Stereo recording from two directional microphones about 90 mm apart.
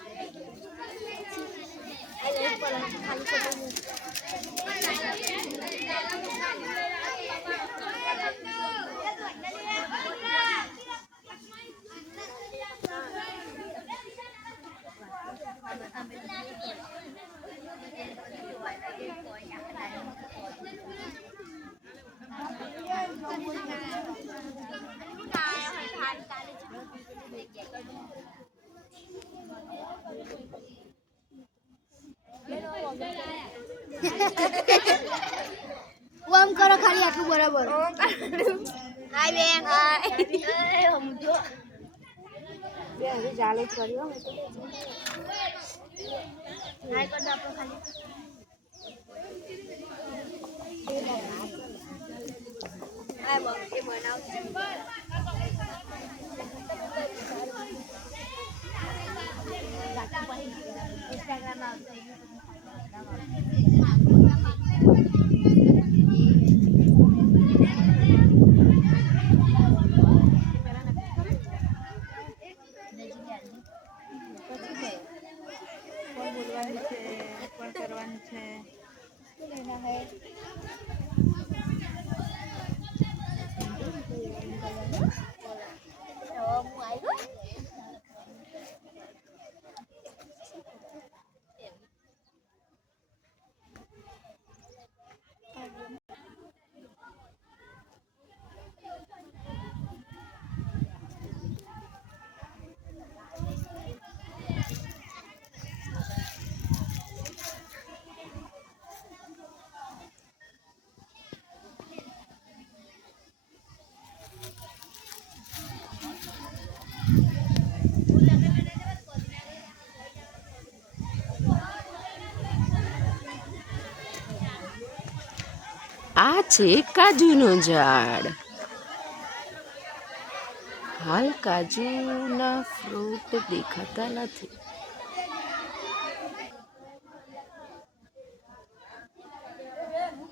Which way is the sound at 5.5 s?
5° left (ahead or behind).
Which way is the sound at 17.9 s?
Centre (ahead or behind).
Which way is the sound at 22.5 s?
Centre (ahead or behind).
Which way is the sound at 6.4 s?
Centre (ahead or behind).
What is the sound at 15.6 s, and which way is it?
Chatter, centre (ahead or behind).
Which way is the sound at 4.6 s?
5° left (ahead or behind).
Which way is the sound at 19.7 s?
10° right (ahead or behind).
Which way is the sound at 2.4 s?
25° left (ahead or behind).